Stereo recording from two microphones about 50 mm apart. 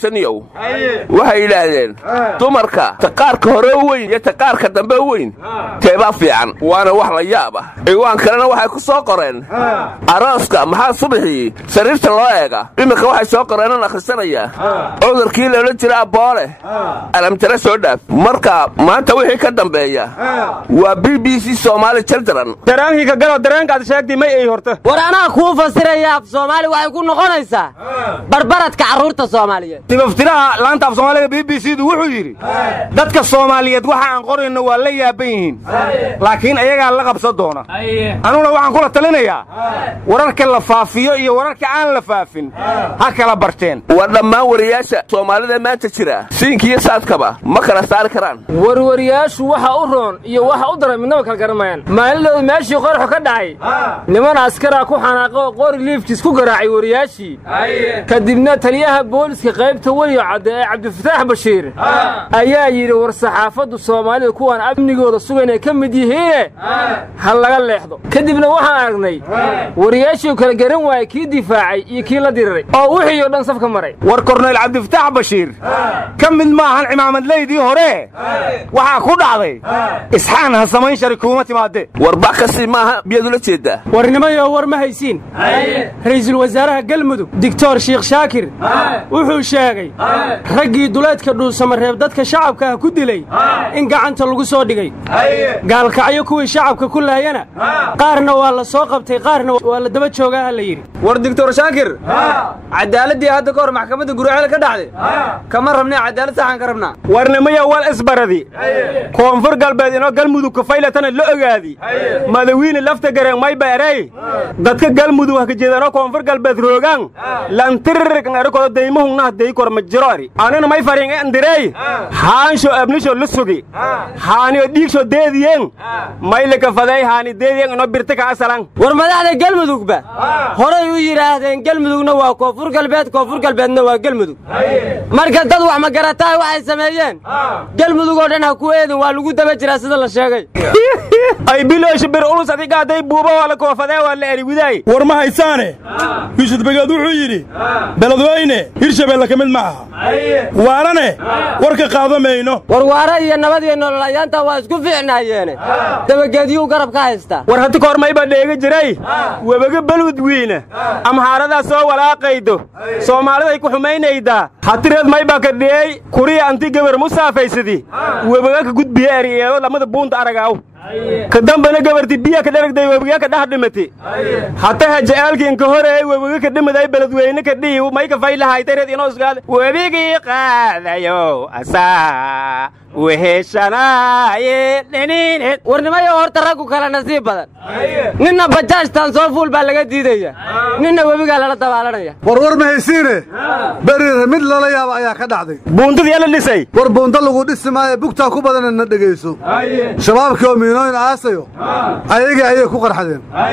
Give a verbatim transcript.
taniyow waxay ilaahdeen dumarka taqaarka hore weyn iyo taqaarka dambe weyn teeba fiican waana wax la yaab ah ciwaan kalena waxay ku soo qoreen arooska maxaa subaxii sariirta loo eega imika waxay soo qoreen in akhrisanaya cudurkii la jira boole alam tara soo dhaaf marka maanta wixii ka dambeeya waa B B C Soomaali Children dareenkii ka galo dareenkaad sheegtay may ay horta war anaa ku fasiraya af Soomaali waxay ku noqonaysaa barbaradka caruurta Soomaaliyeed tibaftiraha laanta af Soomaaliga B B C du wuxuu yiri dadka Soomaaliyeed waxa aan qorayno waa la yaaban yihiin laakiin ayaga la qabsan doona anuna waxaan kula talinayaa wararka la faafiyo iyo wararka aan la faafin ha kala barteen war dhammaan wariyaasha Soomaalida maanta jira siinkiyo saadkaba ma kala saari karaan warwariyaashu waxa u roon iyo waxa u daray midnaba kala garanayaan maalinlooda meeshii qorxo ka dhacay niman askara ku xanaaqo qori liifkiis ku garaacay wariyaashii kadibna taliyaha booliska qaybta wariyo caday Cabdifataax Bashiir ayaa yiri war saxaafadu Soomaalida kuwan amnigooda suganay ka mid yihiin hal laga leexdo kadibna waxaan aragnay wariyaashii kala garan waayay kii difaacay iyo kii la diriray oo wixii oo dhan safka maray war Korneyl Cabdifataax Bashiir kamid ma ahan cimaamad leeydii hore waxa ku dhacday isxaan ha samayn sharikuuma timaade war baxkasi maaha biyadu la jeeda warnimayo war ma haysiin ra'iisul wasaaraha galmudug Dictor Sheekh Shaakir wuxuu sheegay ragii duleedka dhuusamareeb dadka shacabka ku dilay in gacanta lagu soo dhigay gaalkacyo kuwii shacabka ku laayana qaarna waa la soo qabtay qaarna waa la daba joogaa la yiri war Dictor Shaakir cadaaladii hadda ka hor maxkamadda guraceel ka dhacday kama rabnay cadaalad saxan ka rabnaa warnimaya wal isbaradi koonfur galbeed inoo galmudug ka faylatana la ogaadi madawiina lafta gareen may baaray dadka galmudug wax ka jeedano koonfur galbeed roogan lantir kan arko deymuhu nahday kor ma jiroori anana may farin andiray haansho abnisho lusugi haani dhiigsho deediyeen may la ka faday haani deediyeen inoo birta ka asalan war madaxda galmudug ba horay u yiraahdeen galmudugna waa koonfur galbeed koonfur galbeedna waa galmudug marka dad wax ma garataa waxay sameeyeen galmudug oo dhan ha ku eedan waa lagu daba jiraa sida la sheegay ay bilaash bir ulus adiga haday buuba wala koofadee waa la eri widay war ma haysaane Yuusuf Bagad wuxuu yiri beladweyne Hirshabelle kamid ma aha waarane warka qaadamayno war waara iyo nabad iyo nololayaanta waa isku fiicnaayeen dabagadiyo garab ka haysta war hadda kormay ba dheega jiray wabaga balwadweyne amhaarada soo walaaqaydo Soomaalida ay ku xumeynayda hatireed may ba ka dhiyay kuriya anti gabar musaafaysadii wabaga ka gudbiya ariyeedo lamada buunta aragaaw kadambana gabarti biya ka dharagday wabaga ka dhahdhimati hatta hajaalkiin ka horeey wabaga ka dhimaday beladweyne ka dhii may ka faylahay tareed inoo isgaad wabigi qaadayo asa وهشناي لنين ورنماي horta rag kala nasiib badan ninna bajaajtan soo fuul baa laga diidaya ninna wabiga la dabaalanaya war war ma haysiine bari mid la yaab ayaa ka dhacday buundadii la dhisay war buunda lagu dhismaayo bugta ku badan na dhageyso shabaabkii oo miinooyin aasayo ayaga ayay ku qarxadeen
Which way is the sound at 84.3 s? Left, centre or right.
Centre.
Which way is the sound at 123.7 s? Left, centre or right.
Centre.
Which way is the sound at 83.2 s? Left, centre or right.
Left.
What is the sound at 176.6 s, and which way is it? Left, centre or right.
A man's voice, centre.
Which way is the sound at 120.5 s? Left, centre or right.
Centre.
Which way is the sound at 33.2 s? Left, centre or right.
Left.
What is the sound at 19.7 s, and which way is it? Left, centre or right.
Speech, left.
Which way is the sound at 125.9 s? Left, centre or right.
Centre.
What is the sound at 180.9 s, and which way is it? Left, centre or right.
A man's voice, centre.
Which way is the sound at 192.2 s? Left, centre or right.
Centre.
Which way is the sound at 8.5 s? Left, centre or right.
Left.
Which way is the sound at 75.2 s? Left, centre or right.
Left.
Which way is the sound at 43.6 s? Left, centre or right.
Centre.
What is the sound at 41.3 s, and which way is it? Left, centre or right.
A man's voice, centre.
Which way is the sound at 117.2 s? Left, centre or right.
Centre.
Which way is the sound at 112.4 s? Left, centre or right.
Right.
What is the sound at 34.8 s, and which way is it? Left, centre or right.
A man's voice, left.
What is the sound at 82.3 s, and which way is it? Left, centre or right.
Music, left.